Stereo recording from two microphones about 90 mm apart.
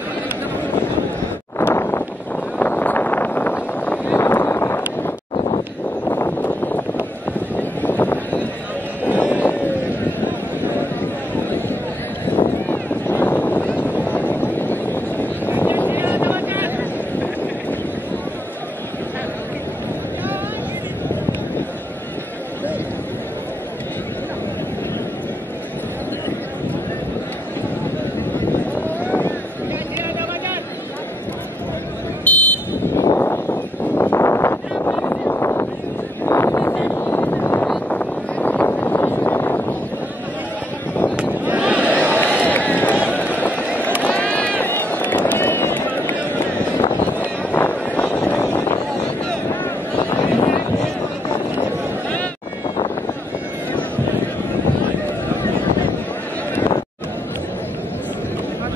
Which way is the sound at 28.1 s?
25° left (ahead or behind).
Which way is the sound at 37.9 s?
15° left (ahead or behind).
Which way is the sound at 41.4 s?
15° right (ahead or behind).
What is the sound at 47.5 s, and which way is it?
Vehicle, 20° left (ahead or behind).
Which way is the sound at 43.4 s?
20° left (ahead or behind).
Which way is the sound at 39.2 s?
25° left (ahead or behind).